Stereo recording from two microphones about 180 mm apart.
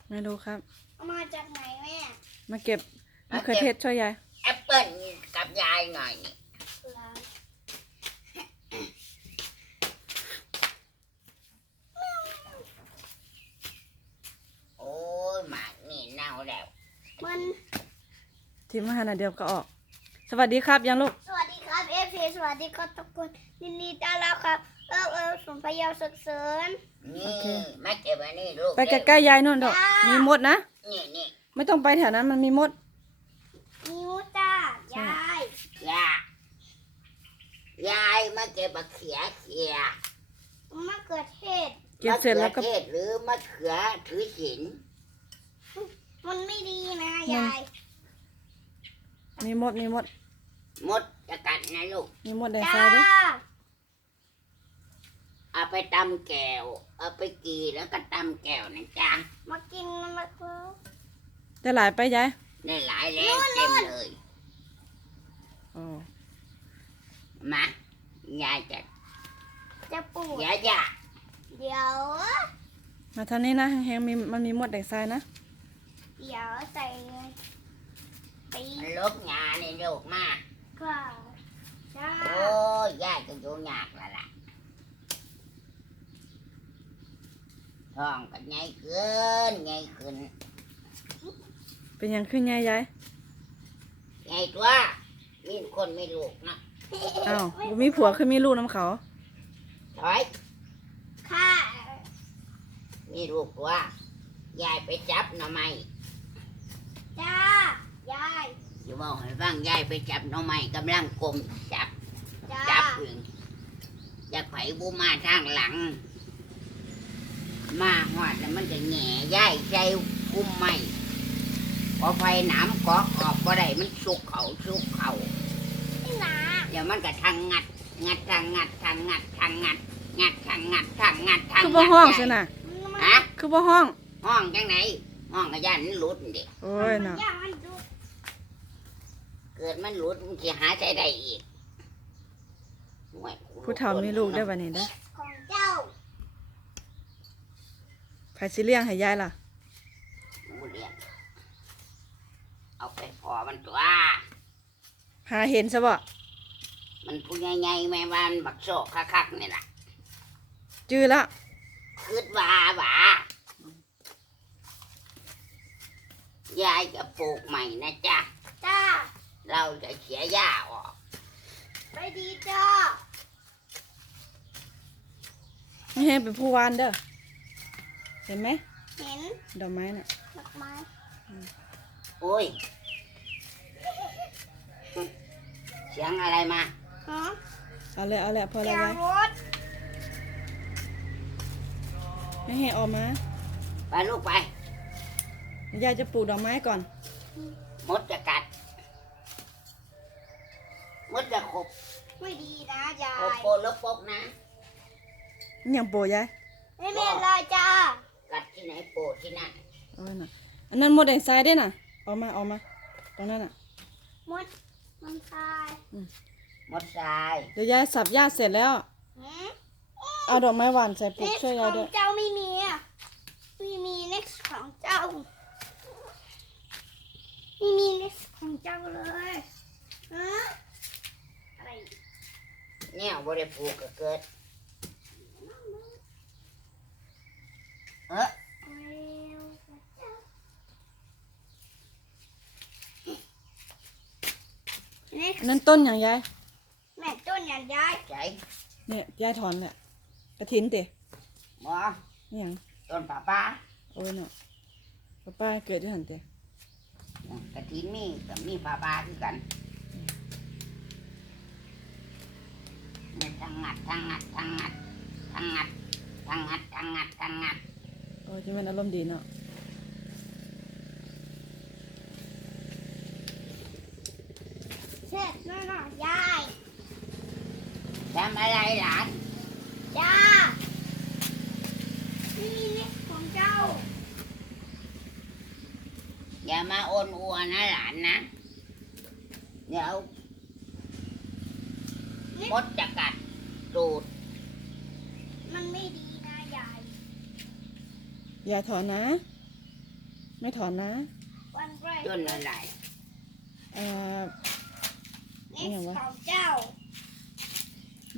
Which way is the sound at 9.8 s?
30° left (ahead or behind).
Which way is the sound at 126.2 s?
5° left (ahead or behind).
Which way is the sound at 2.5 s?
5° left (ahead or behind).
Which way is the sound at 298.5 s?
30° left (ahead or behind).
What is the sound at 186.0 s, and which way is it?
Speech, 10° right (ahead or behind).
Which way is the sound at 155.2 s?
Centre (ahead or behind).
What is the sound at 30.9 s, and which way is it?
A child's voice, 5° left (ahead or behind).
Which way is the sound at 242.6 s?
55° left (ahead or behind).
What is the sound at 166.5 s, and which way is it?
Speech, 5° right (ahead or behind).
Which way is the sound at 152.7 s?
10° right (ahead or behind).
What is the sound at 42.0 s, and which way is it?
Speech, 10° left (ahead or behind).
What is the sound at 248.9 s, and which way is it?
Speech, 30° left (ahead or behind).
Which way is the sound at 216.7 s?
5° left (ahead or behind).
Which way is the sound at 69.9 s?
Centre (ahead or behind).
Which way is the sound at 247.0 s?
Centre (ahead or behind).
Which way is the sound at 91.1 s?
10° left (ahead or behind).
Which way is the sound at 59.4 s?
10° left (ahead or behind).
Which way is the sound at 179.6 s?
40° left (ahead or behind).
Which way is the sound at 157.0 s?
5° right (ahead or behind).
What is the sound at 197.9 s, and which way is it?
A child's voice, 5° right (ahead or behind).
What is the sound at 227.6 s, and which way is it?
Speech, 25° left (ahead or behind).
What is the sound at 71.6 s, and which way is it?
A child's voice, 10° right (ahead or behind).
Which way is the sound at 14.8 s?
5° left (ahead or behind).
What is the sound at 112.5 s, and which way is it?
Children playing, centre (ahead or behind).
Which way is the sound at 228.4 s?
45° left (ahead or behind).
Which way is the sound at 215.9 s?
25° left (ahead or behind).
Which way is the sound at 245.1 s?
55° left (ahead or behind).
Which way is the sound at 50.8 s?
5° right (ahead or behind).